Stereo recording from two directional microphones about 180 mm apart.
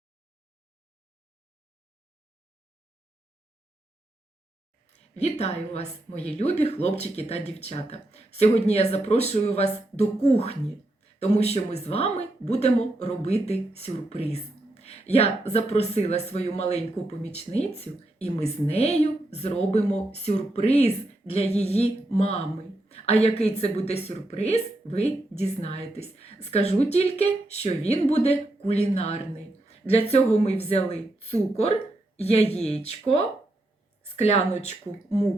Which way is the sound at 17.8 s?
35° left (ahead or behind).